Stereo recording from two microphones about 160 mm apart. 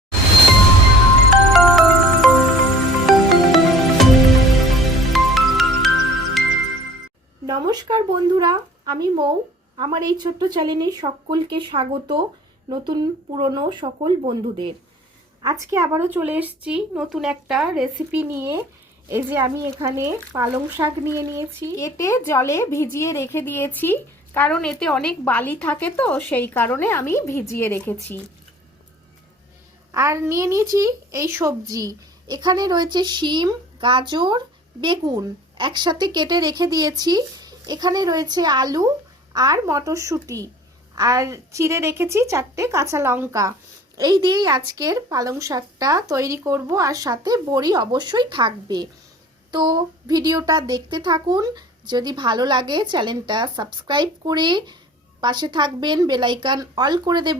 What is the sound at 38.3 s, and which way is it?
A woman's voice, 25° right (ahead or behind).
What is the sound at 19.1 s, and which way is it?
A woman's voice, 15° right (ahead or behind).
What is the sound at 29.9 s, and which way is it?
A woman's voice, 20° right (ahead or behind).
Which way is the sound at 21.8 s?
20° left (ahead or behind).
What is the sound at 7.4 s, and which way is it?
Speech, 25° right (ahead or behind).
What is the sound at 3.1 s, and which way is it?
Music, centre (ahead or behind).